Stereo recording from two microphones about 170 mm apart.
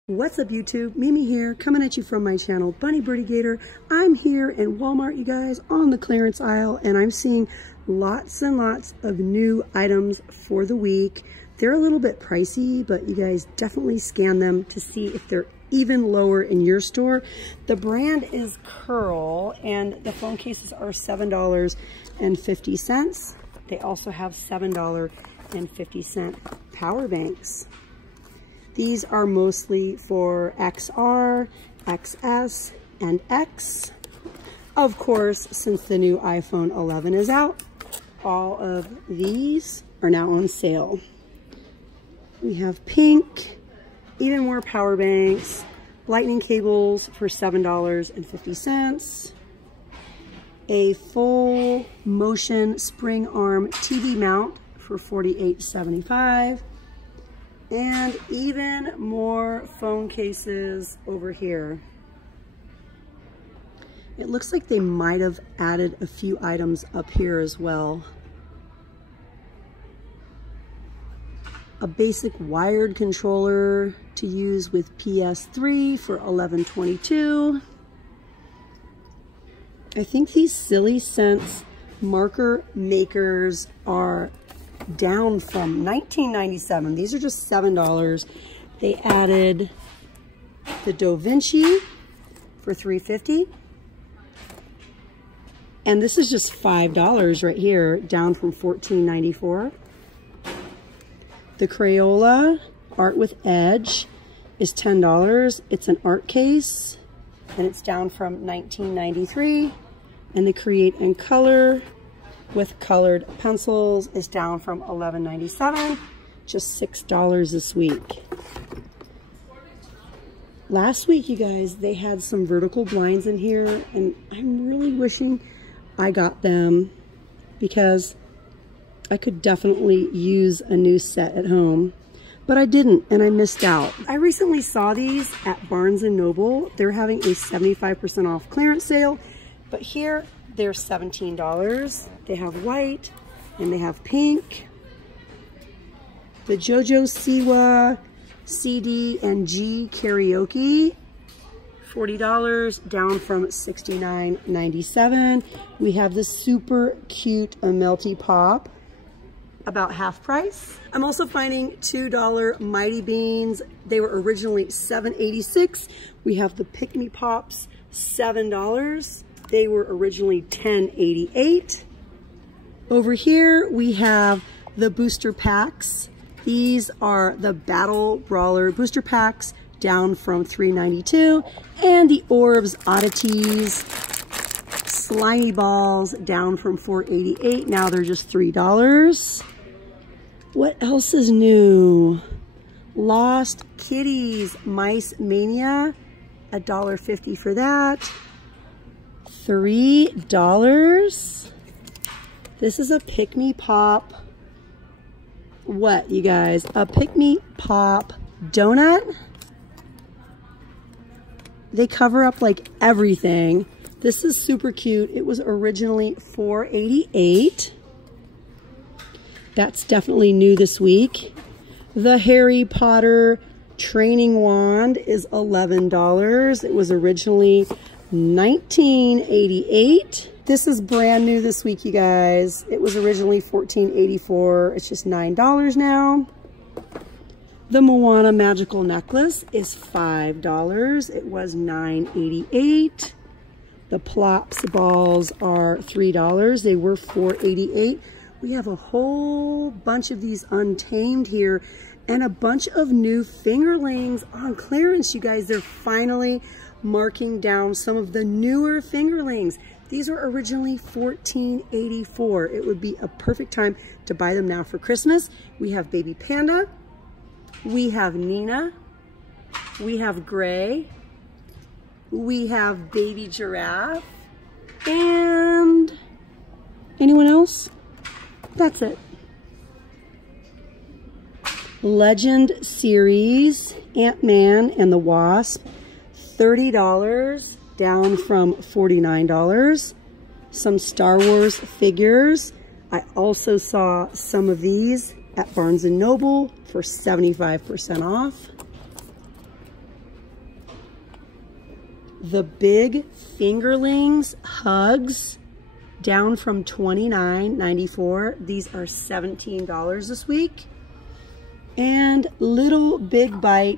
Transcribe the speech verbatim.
What's up, YouTube? Mimi here, coming at you from my channel, Bunny Birdie Gator. I'm here in Walmart, you guys, on the clearance aisle, and I'm seeing lots and lots of new items for the week. They're a little bit pricey, but you guys definitely scan them to see if they're even lower in your store. The brand is Curl, and the phone cases are seven dollars and fifty cents. They also have seven dollars and fifty cent power banks. These are mostly for X R, X S, and X. Of course, since the new iPhone eleven is out, all of these are now on sale. We have pink, even more power banks, lightning cables for seven dollars and fifty cents. A full motion spring arm T V mount for forty-eight seventy-five. And even more phone cases over here. It looks like they might have added a few items up here as well. A basic wired controller to use with P S three for eleven twenty-two. I think these Silly Sense marker makers are down from nineteen ninety-seven. These are just seven dollars. They added the Da Vinci for three fifty. And this is just five dollars right here, down from fourteen ninety-four. The Crayola Art with Edge is ten dollars. It's an art case, and it's down from nineteen ninety-three. And the Create and Color with colored pencils is down from eleven ninety-seven, just six dollars this week. Last week, you guys, they had some vertical blinds in here, and I'm really wishing I got them because I could definitely use a new set at home, but I didn't, and I missed out. I recently saw these at Barnes and Noble. They're having a seventy-five percent off clearance sale, but here they're seventeen dollars. They have white and they have pink. The JoJo Siwa C D and G karaoke, forty dollars, down from sixty-nine ninety-seven. We have the super cute Melty Pop about half price. I'm also finding two dollar Mighty Beans. They were originally seven eighty-six. We have the Pick Me Pops, seven dollars. They were originally ten eighty-eight. Over here, we have the booster packs. These are the Battle Brawler booster packs, down from three ninety-two, and the Orbs Oddities Slimy Balls, down from four eighty-eight. Now they're just three dollars. What else is new? Lost Kitties Mice Mania, a dollar fifty for that. three dollars. This is a Pick Me Pop. What, you guys? A Pick Me Pop donut. They cover up like everything. This is super cute. It was originally four eighty-eight. That's definitely new this week. The Harry Potter Training Wand is eleven dollars. It was originally nineteen eighty-eight. This is brand new this week, you guys. It was originally fourteen eighty-four. It's just nine dollars now. The Moana Magical Necklace is five dollars. It was nine eighty-eight. The Plops balls are three dollars. They were four eighty-eight. We have a whole bunch of these Untamed here and a bunch of new fingerlings on clearance, you guys. They're finally marking down some of the newer fingerlings. These were originally fourteen eighty-four. It would be a perfect time to buy them now for Christmas. We have Baby Panda. We have Nina. We have Gray. We have Baby Giraffe. And anyone else? That's it. Legend Series, Ant-Man and the Wasp, thirty dollars, down from forty-nine dollars. Some Star Wars figures. I also saw some of these at Barnes and Noble for seventy-five percent off. The Big Fingerlings Hugs, down from twenty-nine ninety-four. These are seventeen dollars this week. And Little Big Bite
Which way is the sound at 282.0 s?
25° left (ahead or behind).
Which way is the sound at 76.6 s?
10° left (ahead or behind).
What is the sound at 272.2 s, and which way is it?
A woman's voice, 20° left (ahead or behind).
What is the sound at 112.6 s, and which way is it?
A woman's voice, 35° left (ahead or behind).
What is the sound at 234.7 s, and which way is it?
A woman's voice, 20° left (ahead or behind).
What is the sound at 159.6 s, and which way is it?
A woman's voice, 10° left (ahead or behind).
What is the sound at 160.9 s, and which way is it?
Speech, 15° left (ahead or behind).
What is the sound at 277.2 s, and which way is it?
Speech, 35° left (ahead or behind).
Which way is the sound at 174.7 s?
25° left (ahead or behind).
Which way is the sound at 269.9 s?
10° left (ahead or behind).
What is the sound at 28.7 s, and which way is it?
Speech, 20° left (ahead or behind).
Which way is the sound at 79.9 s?
25° left (ahead or behind).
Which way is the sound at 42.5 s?
20° left (ahead or behind).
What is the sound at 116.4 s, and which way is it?
Speech, 20° left (ahead or behind).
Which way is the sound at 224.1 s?
25° left (ahead or behind).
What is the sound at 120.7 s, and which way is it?
Speech, 30° left (ahead or behind).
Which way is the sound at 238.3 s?
35° left (ahead or behind).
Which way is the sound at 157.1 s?
25° left (ahead or behind).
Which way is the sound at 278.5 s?
15° left (ahead or behind).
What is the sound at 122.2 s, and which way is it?
Speech, 25° left (ahead or behind).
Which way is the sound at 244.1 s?
55° right (ahead or behind).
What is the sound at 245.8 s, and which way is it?
A woman's voice, 30° left (ahead or behind).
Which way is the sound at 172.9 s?
25° left (ahead or behind).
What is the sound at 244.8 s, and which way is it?
Speech, 65° right (ahead or behind).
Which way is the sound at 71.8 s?
20° left (ahead or behind).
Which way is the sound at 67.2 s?
25° left (ahead or behind).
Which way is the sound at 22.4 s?
20° left (ahead or behind).